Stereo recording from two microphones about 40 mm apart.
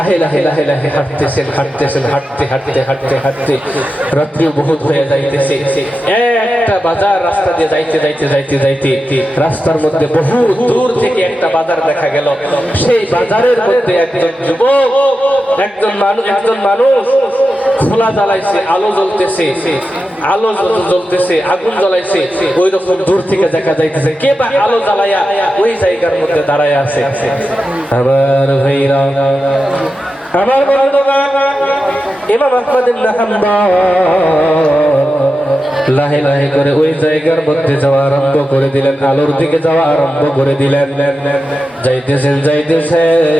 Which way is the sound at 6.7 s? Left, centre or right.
Left.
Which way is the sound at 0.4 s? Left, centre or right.
Left.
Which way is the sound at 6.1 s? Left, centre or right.
Left.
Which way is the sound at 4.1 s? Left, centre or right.
Left.